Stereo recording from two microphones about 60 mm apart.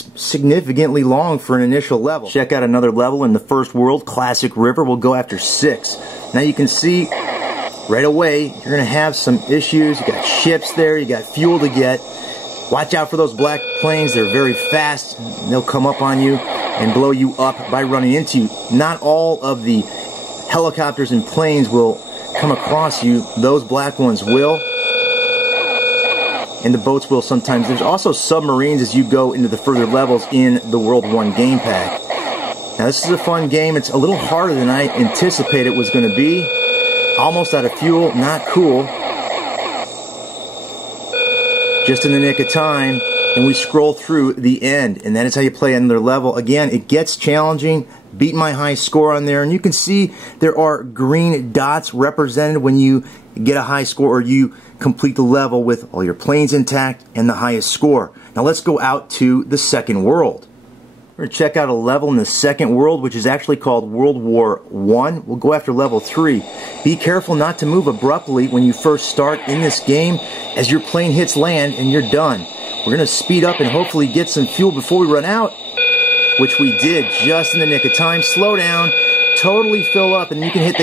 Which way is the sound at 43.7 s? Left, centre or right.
Left.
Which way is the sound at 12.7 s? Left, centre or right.
Left.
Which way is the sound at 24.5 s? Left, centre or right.
Right.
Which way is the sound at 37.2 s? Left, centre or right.
Left.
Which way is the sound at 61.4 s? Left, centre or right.
Left.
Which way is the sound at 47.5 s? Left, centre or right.
Left.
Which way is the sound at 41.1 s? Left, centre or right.
Right.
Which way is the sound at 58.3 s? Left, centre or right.
Left.